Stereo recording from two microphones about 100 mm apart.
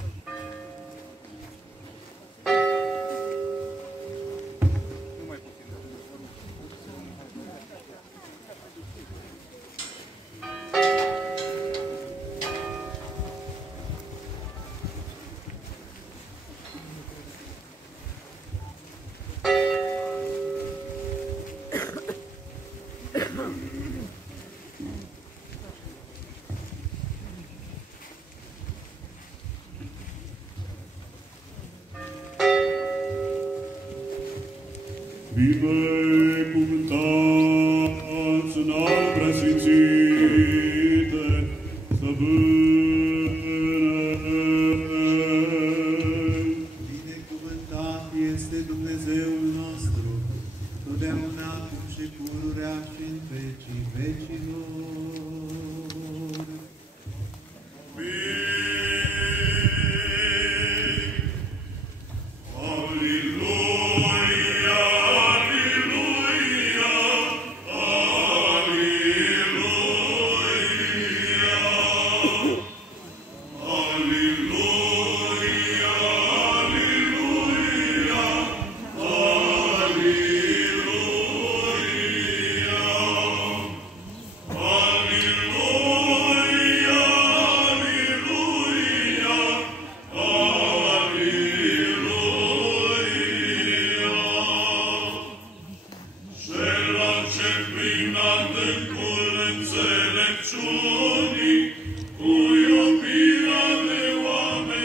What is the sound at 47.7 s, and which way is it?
Mantra, 20° right (ahead or behind).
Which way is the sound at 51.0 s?
25° right (ahead or behind).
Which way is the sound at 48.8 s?
25° right (ahead or behind).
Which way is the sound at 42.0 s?
20° right (ahead or behind).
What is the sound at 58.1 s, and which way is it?
Chant, 15° right (ahead or behind).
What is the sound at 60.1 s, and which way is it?
Music, 20° right (ahead or behind).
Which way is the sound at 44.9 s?
25° right (ahead or behind).